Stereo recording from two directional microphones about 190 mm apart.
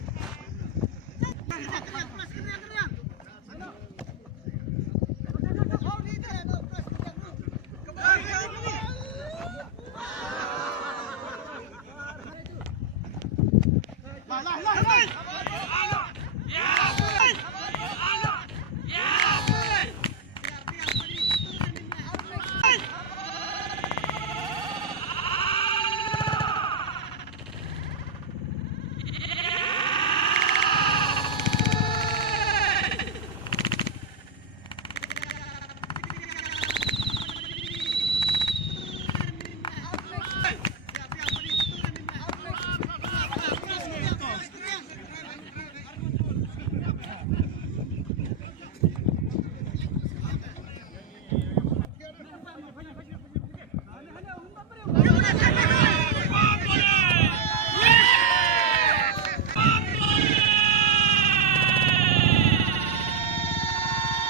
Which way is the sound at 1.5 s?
70° left (ahead or behind).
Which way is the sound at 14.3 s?
45° left (ahead or behind).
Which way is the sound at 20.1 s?
60° left (ahead or behind).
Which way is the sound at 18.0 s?
25° left (ahead or behind).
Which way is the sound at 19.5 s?
60° left (ahead or behind).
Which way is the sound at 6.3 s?
35° left (ahead or behind).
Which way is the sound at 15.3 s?
30° left (ahead or behind).